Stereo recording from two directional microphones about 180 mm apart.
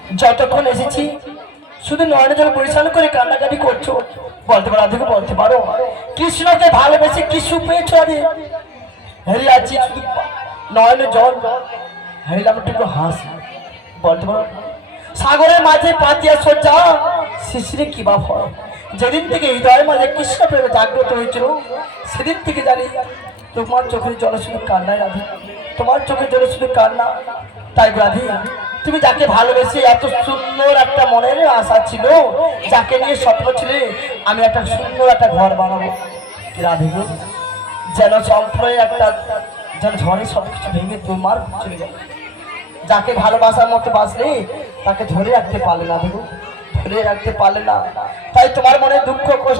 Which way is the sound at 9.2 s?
20° left (ahead or behind).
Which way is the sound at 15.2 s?
20° left (ahead or behind).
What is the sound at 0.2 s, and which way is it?
A man's voice, 20° left (ahead or behind).